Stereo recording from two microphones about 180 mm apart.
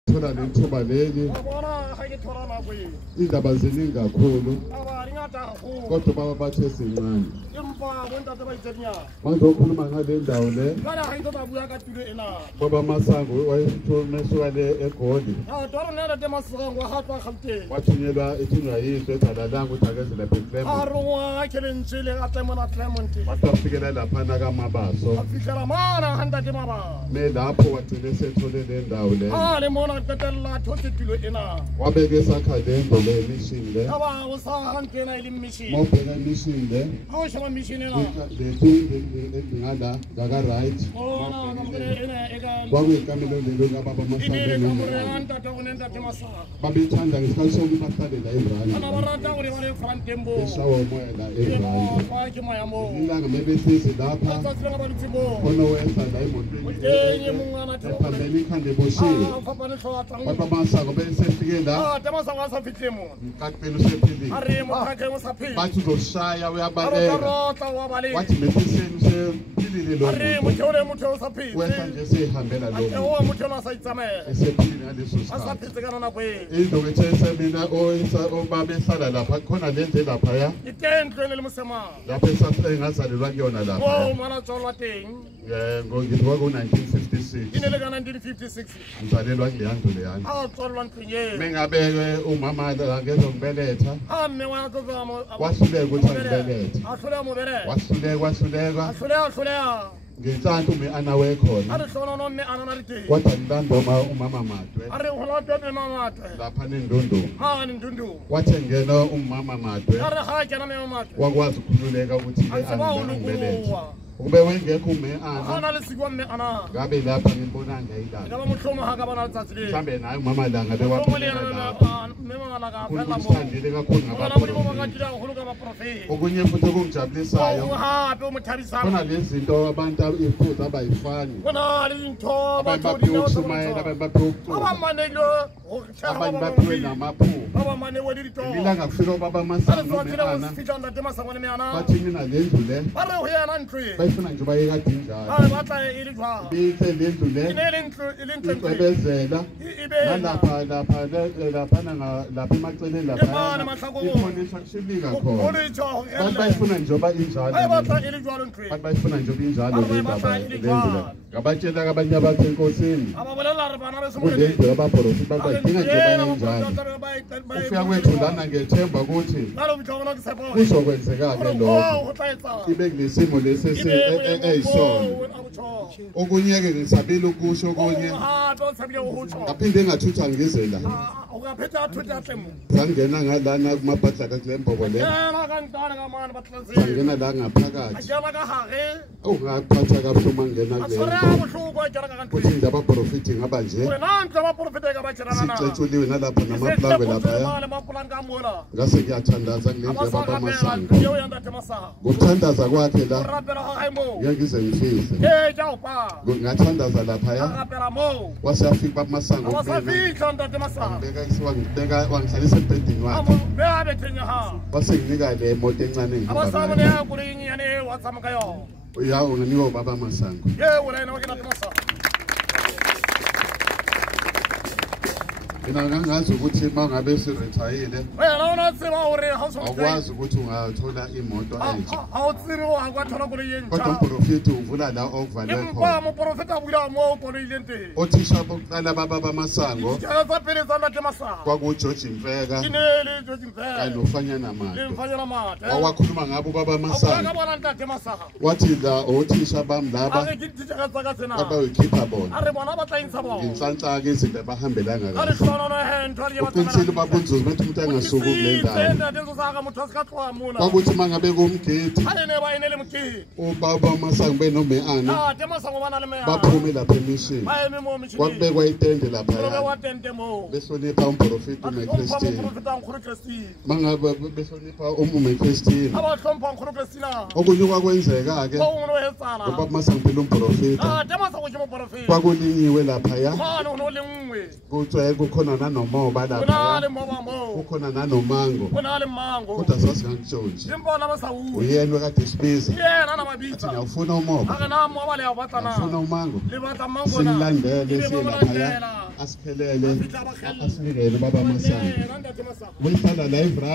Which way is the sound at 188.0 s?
20° right (ahead or behind).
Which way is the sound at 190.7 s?
10° right (ahead or behind).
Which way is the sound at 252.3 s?
10° right (ahead or behind).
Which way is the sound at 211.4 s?
20° right (ahead or behind).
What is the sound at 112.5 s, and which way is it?
Speech, 10° right (ahead or behind).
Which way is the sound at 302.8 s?
50° left (ahead or behind).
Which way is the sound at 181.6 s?
30° right (ahead or behind).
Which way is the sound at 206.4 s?
25° right (ahead or behind).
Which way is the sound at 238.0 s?
25° right (ahead or behind).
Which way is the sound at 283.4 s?
5° right (ahead or behind).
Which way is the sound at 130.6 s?
Centre (ahead or behind).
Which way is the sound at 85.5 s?
Centre (ahead or behind).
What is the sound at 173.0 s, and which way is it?
A man's voice, 50° right (ahead or behind).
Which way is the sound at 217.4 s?
10° right (ahead or behind).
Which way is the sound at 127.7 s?
10° right (ahead or behind).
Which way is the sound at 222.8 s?
60° left (ahead or behind).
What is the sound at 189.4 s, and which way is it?
Speech, 30° right (ahead or behind).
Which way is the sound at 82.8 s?
5° right (ahead or behind).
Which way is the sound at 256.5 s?
25° right (ahead or behind).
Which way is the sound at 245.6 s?
35° right (ahead or behind).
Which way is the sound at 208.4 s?
25° right (ahead or behind).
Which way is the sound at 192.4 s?
30° right (ahead or behind).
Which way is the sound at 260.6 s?
25° right (ahead or behind).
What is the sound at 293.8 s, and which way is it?
Speech, 20° right (ahead or behind).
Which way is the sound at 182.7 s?
40° right (ahead or behind).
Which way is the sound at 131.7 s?
20° left (ahead or behind).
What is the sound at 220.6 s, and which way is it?
Speech, 15° right (ahead or behind).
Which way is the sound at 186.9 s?
30° right (ahead or behind).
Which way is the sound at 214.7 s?
25° right (ahead or behind).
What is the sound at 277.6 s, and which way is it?
Speech, 20° right (ahead or behind).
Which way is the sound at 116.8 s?
5° right (ahead or behind).